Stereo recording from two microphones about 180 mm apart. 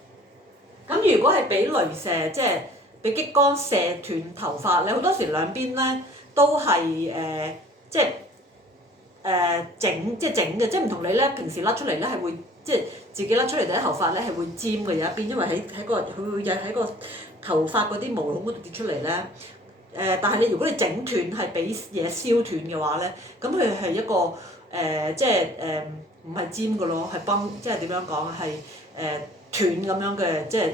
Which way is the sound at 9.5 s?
15° right (ahead or behind).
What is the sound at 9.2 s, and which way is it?
Speech, 30° right (ahead or behind).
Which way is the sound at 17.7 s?
30° right (ahead or behind).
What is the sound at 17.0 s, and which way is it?
Speech, 10° right (ahead or behind).